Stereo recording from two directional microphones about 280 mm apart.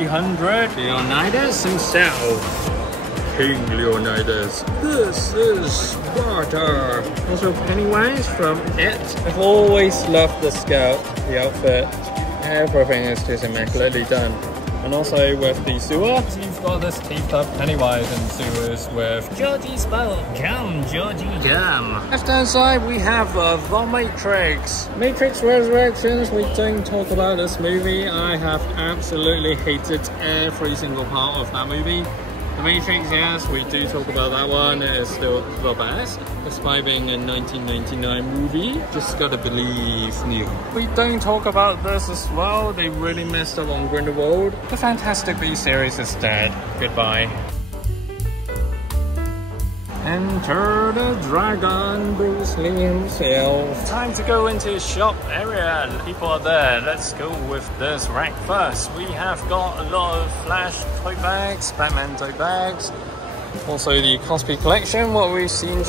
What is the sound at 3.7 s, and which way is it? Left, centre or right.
Speech, centre.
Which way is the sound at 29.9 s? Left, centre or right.
Centre.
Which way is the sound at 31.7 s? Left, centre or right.
Centre.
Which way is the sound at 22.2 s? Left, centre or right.
Centre.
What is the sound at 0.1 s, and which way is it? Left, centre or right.
Speech, centre.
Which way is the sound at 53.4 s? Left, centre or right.
Centre.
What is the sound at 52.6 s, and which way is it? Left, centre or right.
Speech, right.